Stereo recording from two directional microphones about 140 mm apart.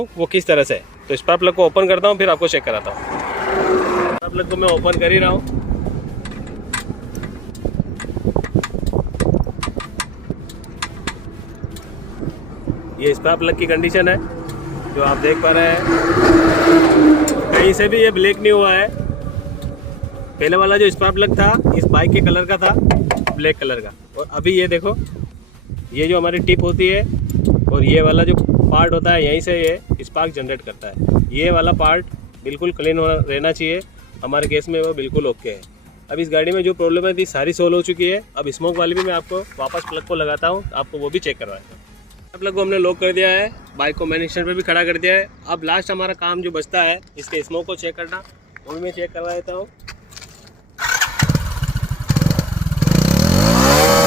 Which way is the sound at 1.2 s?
35° right (ahead or behind).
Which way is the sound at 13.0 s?
75° left (ahead or behind).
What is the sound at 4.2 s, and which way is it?
Speech, 70° left (ahead or behind).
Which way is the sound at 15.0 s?
80° left.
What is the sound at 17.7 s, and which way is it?
Speech, 75° left (ahead or behind).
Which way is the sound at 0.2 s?
50° right (ahead or behind).